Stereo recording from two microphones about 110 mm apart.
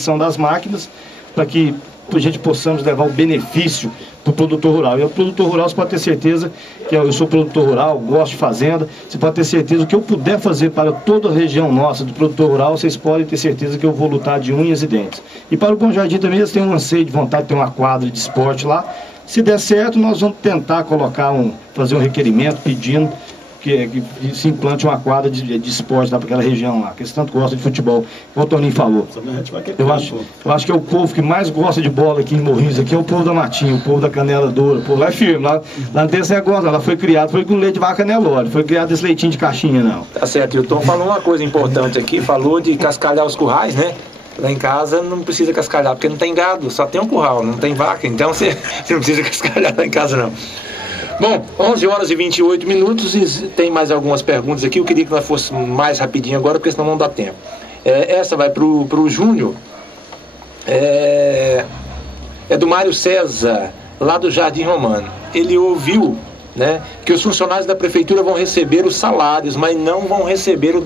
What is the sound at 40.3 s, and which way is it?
Speech, 55° right (ahead or behind).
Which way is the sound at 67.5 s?
50° right (ahead or behind).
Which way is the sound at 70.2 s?
5° right (ahead or behind).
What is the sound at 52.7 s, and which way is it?
Speech, 50° right (ahead or behind).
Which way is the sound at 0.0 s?
Centre (ahead or behind).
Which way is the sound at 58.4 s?
50° right (ahead or behind).